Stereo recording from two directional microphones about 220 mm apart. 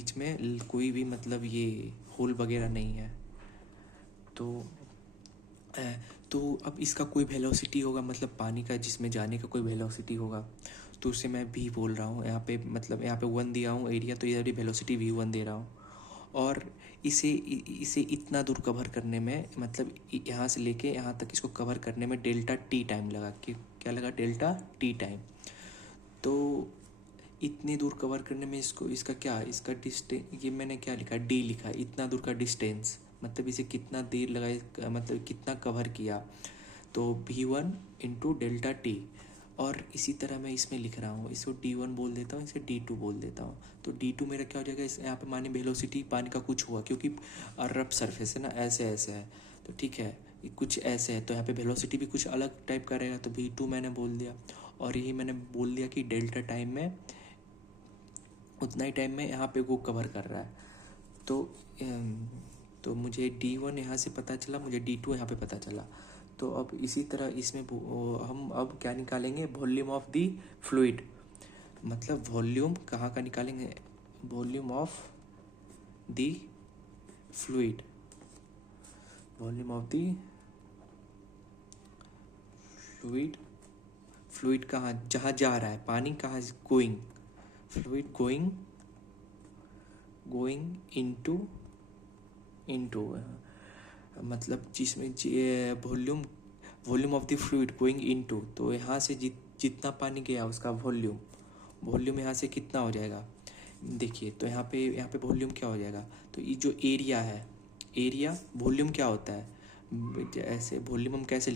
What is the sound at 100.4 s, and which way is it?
Speech, 10° left (ahead or behind).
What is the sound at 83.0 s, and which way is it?
Speech, 25° left (ahead or behind).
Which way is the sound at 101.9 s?
30° left (ahead or behind).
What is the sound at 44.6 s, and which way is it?
Speech, 30° left (ahead or behind).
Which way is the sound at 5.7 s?
30° left (ahead or behind).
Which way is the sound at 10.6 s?
35° left (ahead or behind).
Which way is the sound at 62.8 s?
30° left (ahead or behind).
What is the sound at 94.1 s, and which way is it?
Speech, 20° left (ahead or behind).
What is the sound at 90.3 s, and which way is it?
Speech, 25° left (ahead or behind).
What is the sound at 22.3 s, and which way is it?
Speech, 30° left (ahead or behind).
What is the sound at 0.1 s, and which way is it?
Speech, 35° left (ahead or behind).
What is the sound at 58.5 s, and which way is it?
Speech, 30° left (ahead or behind).